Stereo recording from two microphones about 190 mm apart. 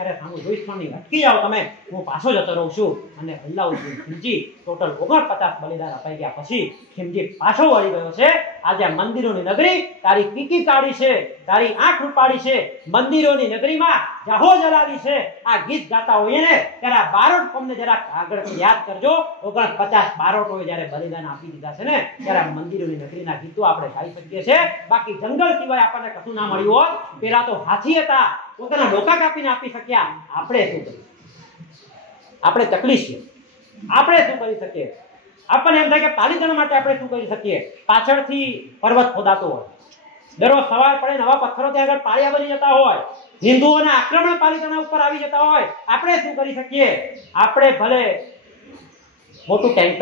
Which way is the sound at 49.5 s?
30° left (ahead or behind).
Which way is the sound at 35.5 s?
30° left (ahead or behind).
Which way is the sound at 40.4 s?
35° left (ahead or behind).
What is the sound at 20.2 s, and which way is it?
Speech, 35° left (ahead or behind).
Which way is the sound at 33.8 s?
35° left (ahead or behind).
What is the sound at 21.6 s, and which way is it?
Speech, 30° left (ahead or behind).